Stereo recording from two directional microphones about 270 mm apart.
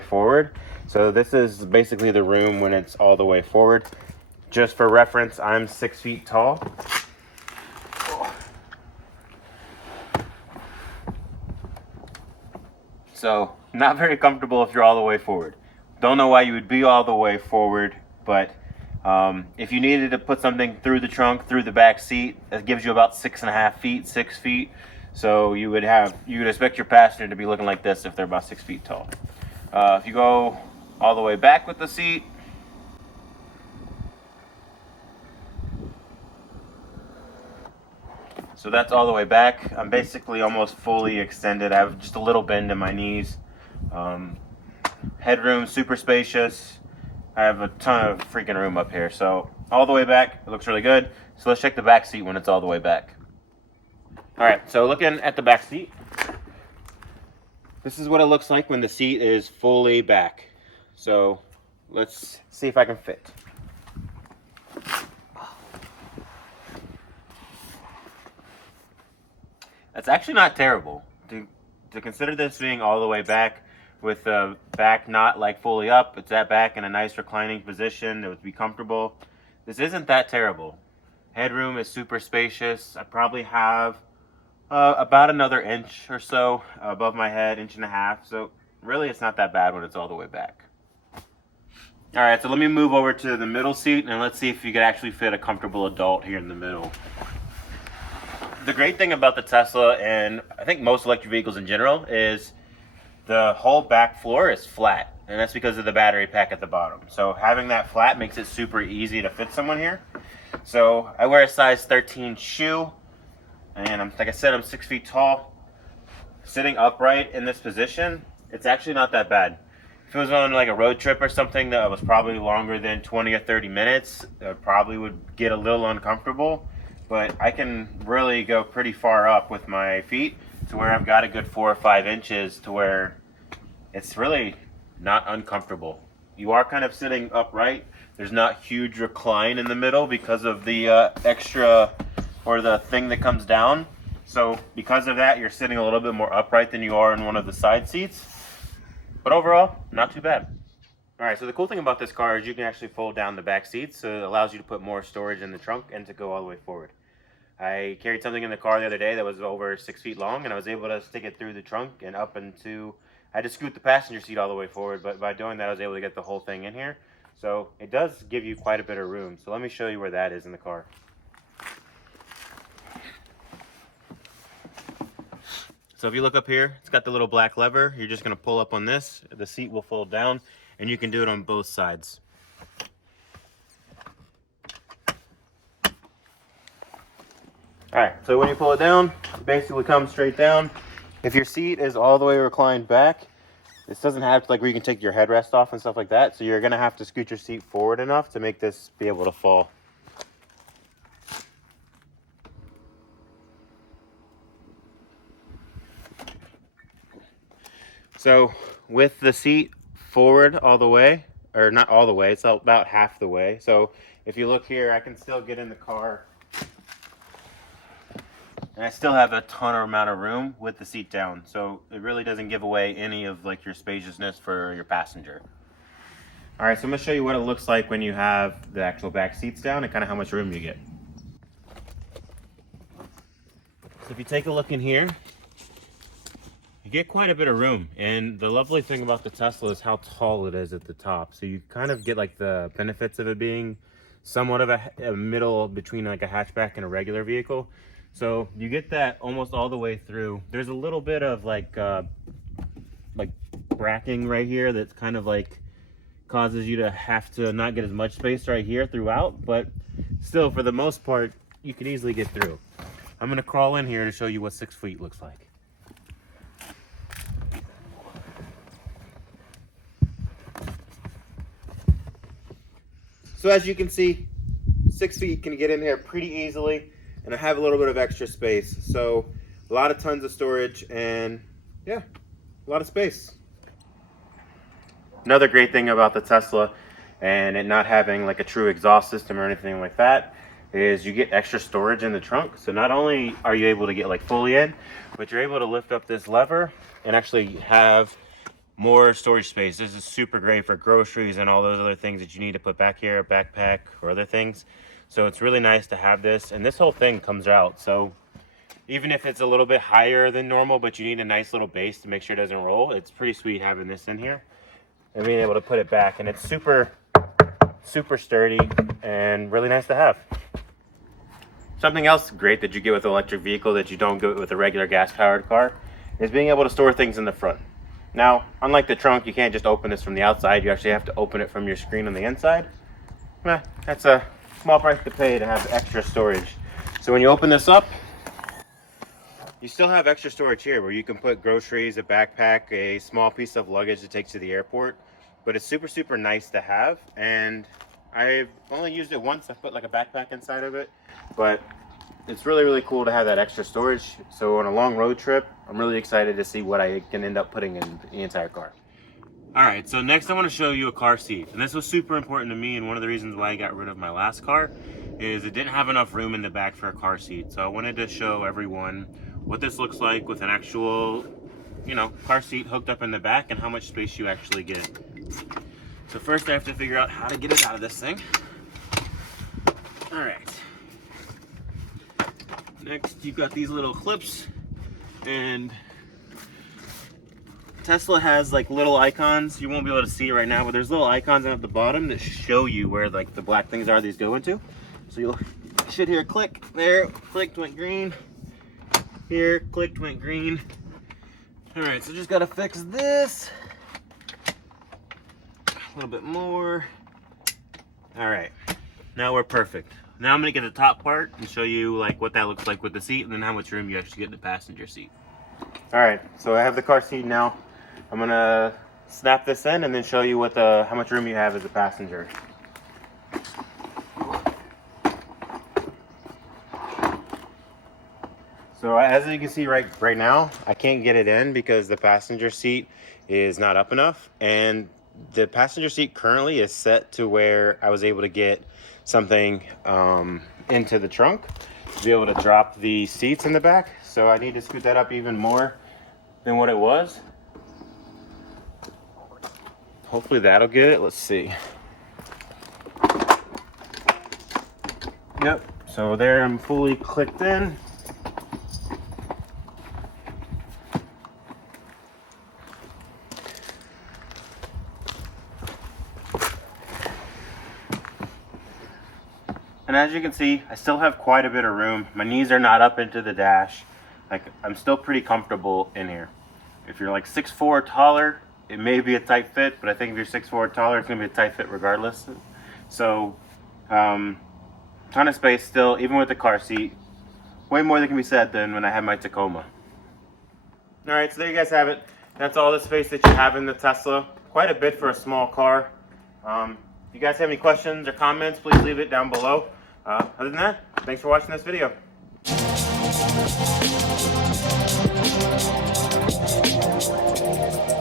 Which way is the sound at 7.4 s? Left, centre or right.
Centre.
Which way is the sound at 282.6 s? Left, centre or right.
Centre.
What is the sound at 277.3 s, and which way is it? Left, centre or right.
A man's voice, centre.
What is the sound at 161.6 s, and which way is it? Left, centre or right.
Speech, centre.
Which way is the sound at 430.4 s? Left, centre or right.
Left.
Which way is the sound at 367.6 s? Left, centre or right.
Left.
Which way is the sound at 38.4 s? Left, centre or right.
Centre.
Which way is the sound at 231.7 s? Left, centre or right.
Centre.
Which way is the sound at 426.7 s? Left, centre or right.
Centre.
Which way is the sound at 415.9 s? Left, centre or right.
Centre.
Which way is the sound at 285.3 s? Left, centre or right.
Centre.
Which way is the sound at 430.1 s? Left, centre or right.
Centre.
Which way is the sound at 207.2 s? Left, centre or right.
Left.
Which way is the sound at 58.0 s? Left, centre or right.
Right.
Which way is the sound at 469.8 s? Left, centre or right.
Centre.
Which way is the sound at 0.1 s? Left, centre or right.
Centre.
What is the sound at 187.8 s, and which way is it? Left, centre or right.
Speech, centre.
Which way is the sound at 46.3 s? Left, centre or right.
Centre.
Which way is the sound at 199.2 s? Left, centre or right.
Left.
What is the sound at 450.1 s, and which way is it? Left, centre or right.
Speech, left.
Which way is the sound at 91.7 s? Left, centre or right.
Centre.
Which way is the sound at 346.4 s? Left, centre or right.
Left.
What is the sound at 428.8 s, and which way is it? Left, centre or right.
Speech, centre.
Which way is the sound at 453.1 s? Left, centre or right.
Centre.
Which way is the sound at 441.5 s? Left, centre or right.
Left.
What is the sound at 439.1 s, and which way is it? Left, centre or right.
Speech, left.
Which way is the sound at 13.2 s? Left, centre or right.
Centre.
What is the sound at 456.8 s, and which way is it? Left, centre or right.
Speech, centre.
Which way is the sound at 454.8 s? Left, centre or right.
Centre.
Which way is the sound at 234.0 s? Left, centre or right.
Centre.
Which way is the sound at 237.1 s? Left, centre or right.
Right.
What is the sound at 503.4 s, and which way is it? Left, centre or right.
Music, centre.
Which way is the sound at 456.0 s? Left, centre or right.
Centre.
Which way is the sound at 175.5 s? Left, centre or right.
Left.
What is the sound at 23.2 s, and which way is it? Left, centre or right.
Speech, centre.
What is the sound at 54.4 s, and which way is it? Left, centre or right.
Speech, centre.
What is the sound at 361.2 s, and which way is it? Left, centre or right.
Speech, left.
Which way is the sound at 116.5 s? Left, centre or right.
Centre.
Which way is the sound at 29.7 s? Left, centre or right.
Centre.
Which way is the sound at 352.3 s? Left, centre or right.
Centre.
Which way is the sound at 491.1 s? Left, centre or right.
Centre.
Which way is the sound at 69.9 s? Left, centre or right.
Centre.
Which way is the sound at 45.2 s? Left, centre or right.
Centre.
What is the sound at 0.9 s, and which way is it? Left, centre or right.
Speech, centre.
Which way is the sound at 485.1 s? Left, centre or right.
Centre.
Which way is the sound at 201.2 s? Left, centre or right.
Left.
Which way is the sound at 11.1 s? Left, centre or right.
Centre.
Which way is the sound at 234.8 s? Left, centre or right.
Right.